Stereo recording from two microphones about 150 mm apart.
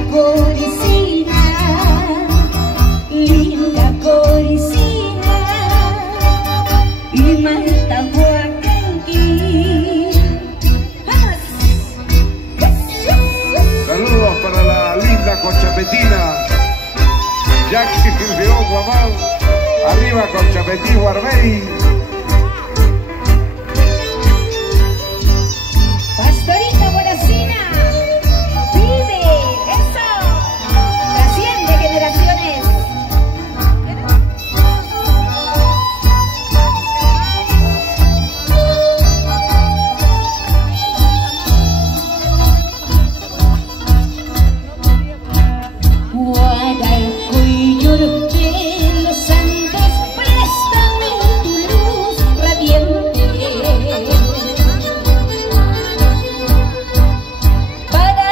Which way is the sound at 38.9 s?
30° left (ahead or behind).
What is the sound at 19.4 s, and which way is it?
Music, 5° right (ahead or behind).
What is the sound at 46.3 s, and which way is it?
Music, 35° left (ahead or behind).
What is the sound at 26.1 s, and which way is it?
Music, 55° left (ahead or behind).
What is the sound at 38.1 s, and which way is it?
Music, 25° left (ahead or behind).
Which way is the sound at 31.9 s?
55° left (ahead or behind).